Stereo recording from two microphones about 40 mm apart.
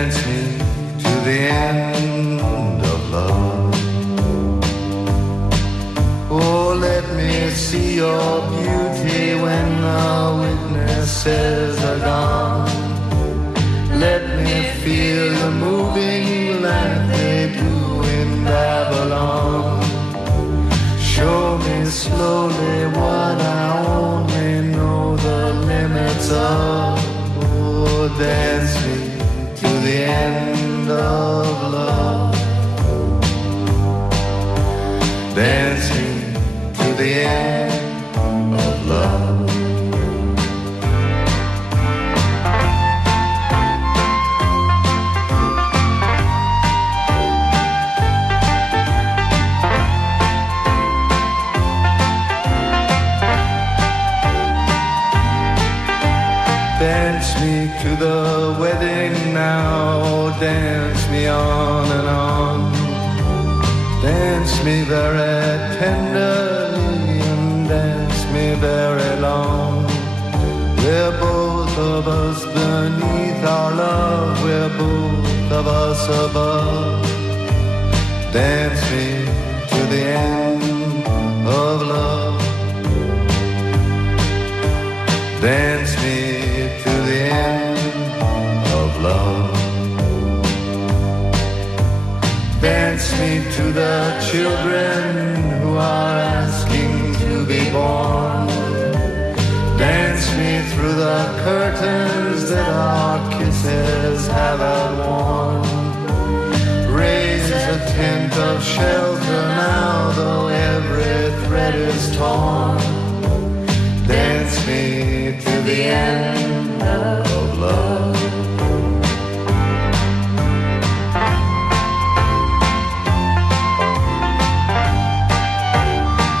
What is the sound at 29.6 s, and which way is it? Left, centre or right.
Music, centre.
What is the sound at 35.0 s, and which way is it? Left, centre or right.
Music, left.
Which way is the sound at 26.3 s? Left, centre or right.
Centre.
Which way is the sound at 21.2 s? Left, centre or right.
Left.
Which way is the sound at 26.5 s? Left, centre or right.
Left.